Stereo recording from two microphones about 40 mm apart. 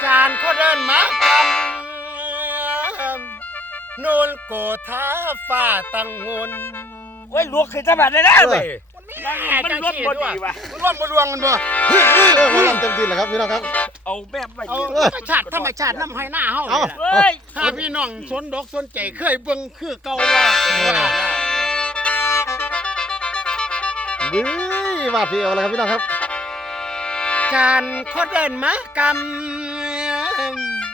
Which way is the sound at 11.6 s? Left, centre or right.
Left.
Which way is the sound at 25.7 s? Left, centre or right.
Left.